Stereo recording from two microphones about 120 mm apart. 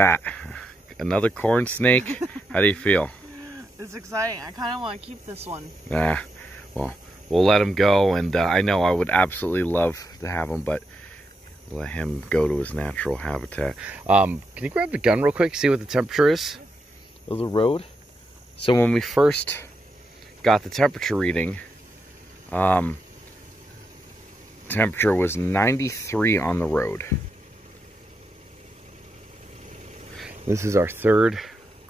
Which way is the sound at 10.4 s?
10° left (ahead or behind).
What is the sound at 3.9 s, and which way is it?
Speech, 30° right (ahead or behind).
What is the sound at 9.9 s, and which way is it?
Speech, 25° left (ahead or behind).